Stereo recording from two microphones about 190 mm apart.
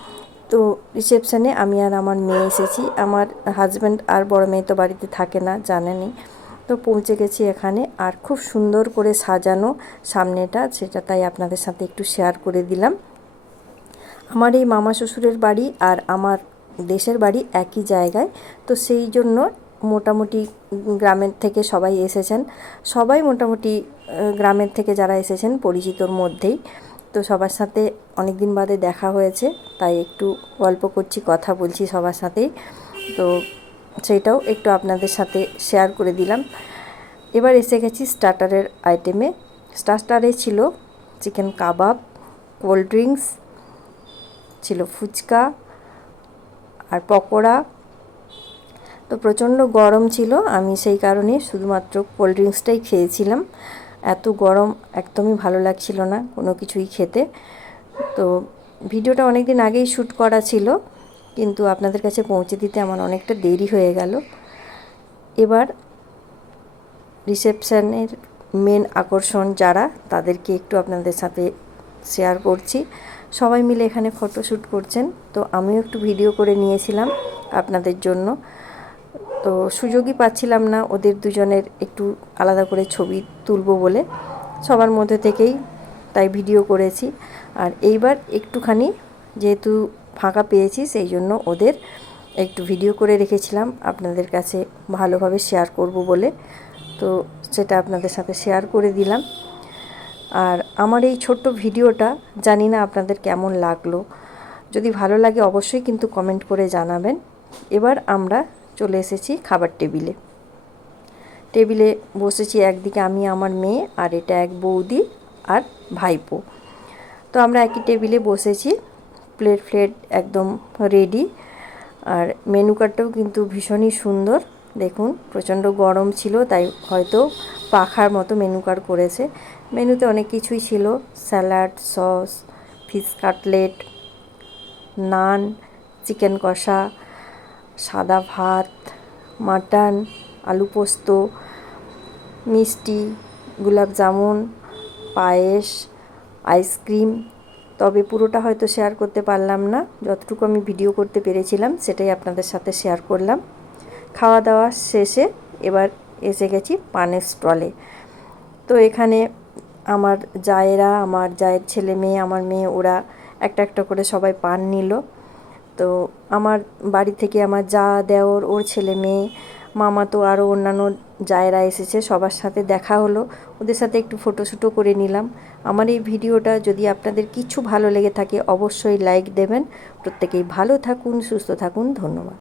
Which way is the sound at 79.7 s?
5° right (ahead or behind).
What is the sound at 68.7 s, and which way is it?
A woman's voice, 10° left (ahead or behind).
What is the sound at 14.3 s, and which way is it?
A woman's voice, 15° left (ahead or behind).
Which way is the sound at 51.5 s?
5° left (ahead or behind).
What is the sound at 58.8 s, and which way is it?
A woman's voice, 15° left (ahead or behind).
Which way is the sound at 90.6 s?
15° left (ahead or behind).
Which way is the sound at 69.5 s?
Centre (ahead or behind).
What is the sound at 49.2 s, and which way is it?
A woman's voice, 10° left (ahead or behind).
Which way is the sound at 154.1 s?
10° left (ahead or behind).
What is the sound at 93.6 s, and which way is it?
A woman's voice, 5° left (ahead or behind).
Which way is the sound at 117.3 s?
10° left (ahead or behind).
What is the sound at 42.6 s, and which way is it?
A woman's voice, 15° left (ahead or behind).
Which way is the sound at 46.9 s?
10° left (ahead or behind).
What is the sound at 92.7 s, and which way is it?
A woman's voice, 10° left (ahead or behind).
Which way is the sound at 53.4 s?
Centre (ahead or behind).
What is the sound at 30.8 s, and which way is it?
A woman's voice, 15° left (ahead or behind).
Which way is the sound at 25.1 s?
15° left (ahead or behind).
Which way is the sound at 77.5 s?
Centre (ahead or behind).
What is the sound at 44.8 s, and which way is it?
A woman's voice, 15° left (ahead or behind).